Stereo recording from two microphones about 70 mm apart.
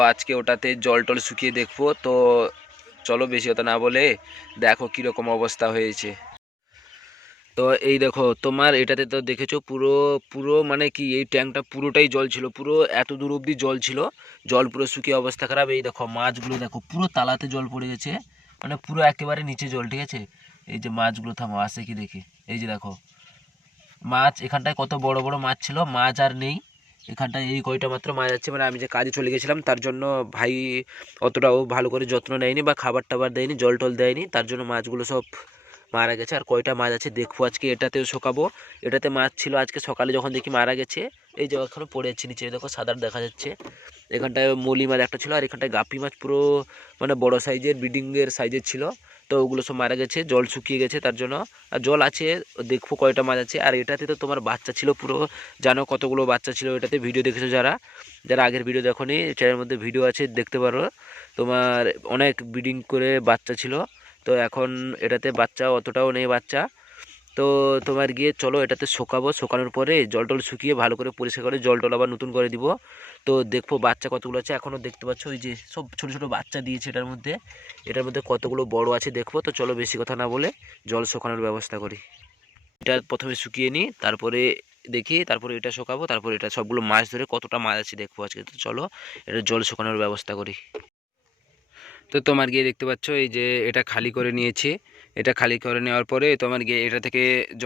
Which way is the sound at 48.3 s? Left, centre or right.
Centre.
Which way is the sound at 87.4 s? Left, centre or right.
Centre.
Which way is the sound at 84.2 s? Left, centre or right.
Right.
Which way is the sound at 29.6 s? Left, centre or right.
Right.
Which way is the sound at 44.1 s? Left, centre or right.
Right.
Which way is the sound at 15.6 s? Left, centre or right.
Centre.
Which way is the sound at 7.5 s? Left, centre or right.
Right.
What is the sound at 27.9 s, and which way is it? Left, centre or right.
Speech, right.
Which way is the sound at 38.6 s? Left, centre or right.
Right.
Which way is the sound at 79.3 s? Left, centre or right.
Right.